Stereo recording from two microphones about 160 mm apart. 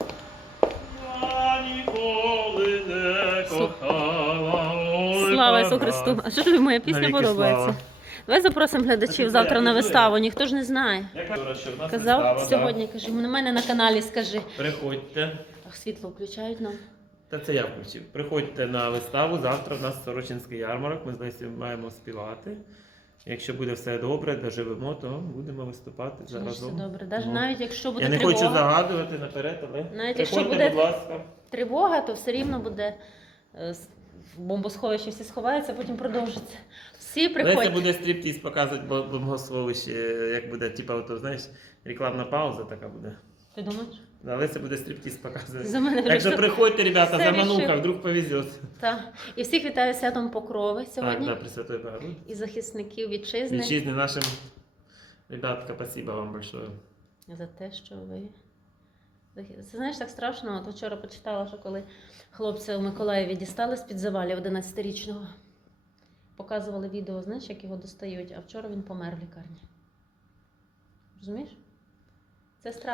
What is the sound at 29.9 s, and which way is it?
A woman's voice, 5° left (ahead or behind).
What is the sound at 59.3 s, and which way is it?
A woman's voice, 5° left (ahead or behind).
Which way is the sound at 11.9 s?
10° right (ahead or behind).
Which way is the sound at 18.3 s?
25° right (ahead or behind).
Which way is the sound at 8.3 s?
10° right (ahead or behind).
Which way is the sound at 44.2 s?
25° right (ahead or behind).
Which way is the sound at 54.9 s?
25° right (ahead or behind).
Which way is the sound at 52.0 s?
5° left (ahead or behind).